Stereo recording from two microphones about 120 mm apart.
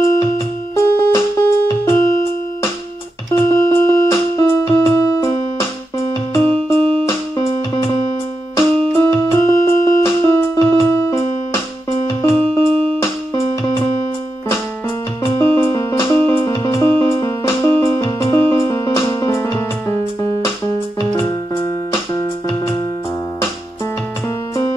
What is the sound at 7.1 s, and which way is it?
Music, 25° left (ahead or behind).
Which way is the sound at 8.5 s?
20° left (ahead or behind).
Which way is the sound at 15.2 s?
20° left (ahead or behind).